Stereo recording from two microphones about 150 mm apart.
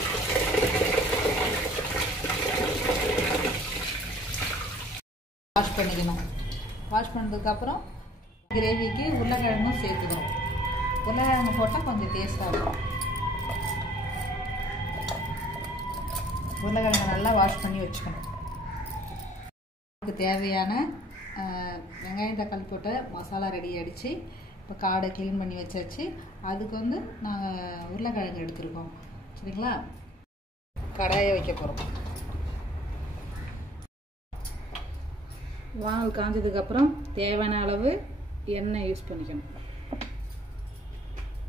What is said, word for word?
Wash பண்ணிக்கணும். Wash பண்ணதுக்கப்புறம் கிரேவிக்கு உருளைக்கிழங்கும் சேர்த்துக்கணும். உருளைக்கிழங்கு போட்டால் கொஞ்சம் டேஸ்ட்டாக இருக்கும். உருளைக்கிழங்கு நல்லா வாஷ் பண்ணி வச்சுக்கணும். அதுக்கு தேவையான வெங்காயம் தக்காளி போட்ட மசாலா ரெடி ஆகிடுச்சு. இப்போ காடை க்ளீன் பண்ணி வச்சாச்சு. அதுக்கு வந்து நாங்கள் உருளைக்கிழங்கு எடுத்துருக்கோம். சரிங்களா? கடாயை வைக்க போகிறோம். வானல் காஞ்சதுக்கப்புறம் தேவையான அளவு எண்ணெய் யூஸ் பண்ணிக்கணும்.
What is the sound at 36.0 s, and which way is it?
A woman's voice, 35° right (ahead or behind).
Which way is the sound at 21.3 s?
75° left (ahead or behind).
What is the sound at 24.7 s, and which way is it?
A woman's voice, 70° left (ahead or behind).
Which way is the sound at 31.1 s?
65° left (ahead or behind).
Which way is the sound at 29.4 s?
85° left.